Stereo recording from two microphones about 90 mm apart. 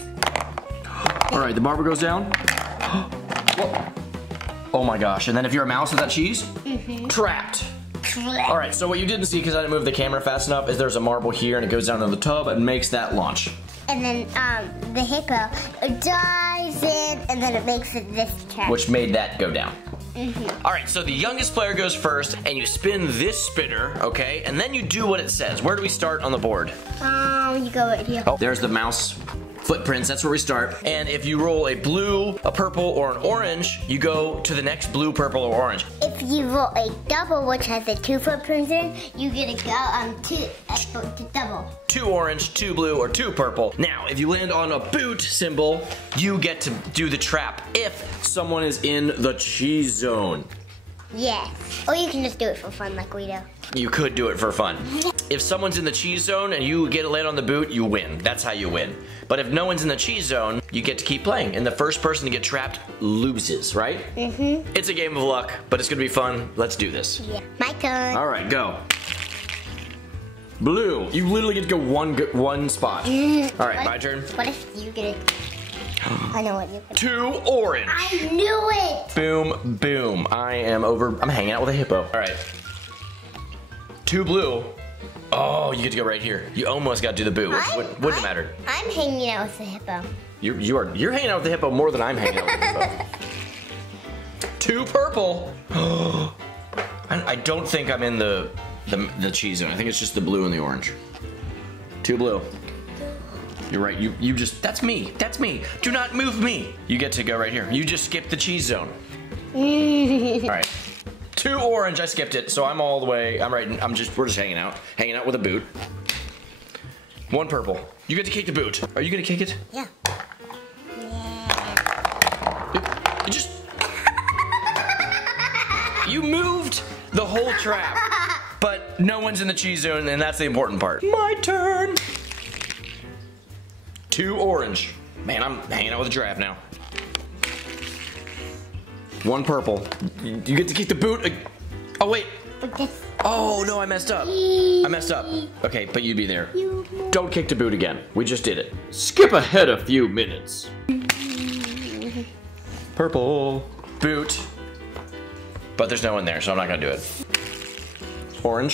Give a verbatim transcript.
All right, the barber goes down. Oh my gosh, and then if you're a mouse, is that cheese? Mm-hmm. Trapped. All right, so what you didn't see because I didn't move the camera fast enough is there's a marble here and it goes down to the tub and makes that launch. And then um, the hippo dives in and then it makes it this turn. Which made that go down. Mm-hmm. All right, so the youngest player goes first and you spin this spinner, okay? And then you do what it says. Where do we start on the board? Um, you go right here. Oh, there's the mouse footprints, that's where we start. And if you roll a blue, a purple, or an orange, you go to the next blue, purple, or orange. If you roll a double, which has the two footprints in, you get to go um two uh, to double. Two orange, two blue, or two purple. Now, if you land on a boot symbol, you get to do the trap if someone is in the cheese zone. Yes. Or you can just do it for fun like we do. You could do it for fun. If someone's in the cheese zone and you get to land on the boot, you win. That's how you win. But if no one's in the cheese zone, you get to keep playing. And the first person to get trapped loses, right? Mm-hmm. It's a game of luck, but it's gonna be fun. Let's do this. Yeah. My turn. All right, go. Blue. You literally get to go one one spot. Mm. All right, what my if, turn. What if you get it? I know what you're gonna Two orange. I knew it. Boom, boom. I am over. I'm hanging out with a hippo. All right. Two blue. Oh, you get to go right here. You almost got to do the boo. Which wouldn't, wouldn't matter. I'm hanging out with the hippo. You you are you're hanging out with the hippo more than I'm hanging out with the hippo. Two purple. I, I don't think I'm in the, the the cheese zone. I think it's just the blue and the orange. Two blue. You're right. You you just that's me. That's me. Do not move me. You get to go right here. You just skipped the cheese zone. All right. Two orange, I skipped it, so I'm all the way, I'm right, I'm just, we're just hanging out. Hanging out with a boot. One purple. You get to kick the boot. Are you gonna kick it? Yeah. Yeah. It, it just, you moved the whole trap, but no one's in the cheese zone, and that's the important part. My turn. Two orange. Man, I'm hanging out with a giraffe now. One purple. You get to keep the boot. Oh, wait. Oh, no, I messed up. I messed up. Okay, but you'd be there. Don't kick the boot again. We just did it. Skip ahead a few minutes. Purple. Boot. But there's no one there, so I'm not gonna do it. Orange.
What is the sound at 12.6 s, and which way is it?
Speech, 40° left (ahead or behind).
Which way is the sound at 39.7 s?
15° left (ahead or behind).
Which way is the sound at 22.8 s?
20° right (ahead or behind).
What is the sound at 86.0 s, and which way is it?
Speech, 50° right (ahead or behind).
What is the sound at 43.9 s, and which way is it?
Speech, 45° right (ahead or behind).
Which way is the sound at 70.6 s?
35° left (ahead or behind).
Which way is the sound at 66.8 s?
50° right (ahead or behind).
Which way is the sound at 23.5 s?
35° right (ahead or behind).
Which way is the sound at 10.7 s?
25° left (ahead or behind).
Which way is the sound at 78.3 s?
10° left (ahead or behind).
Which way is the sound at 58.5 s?
5° right (ahead or behind).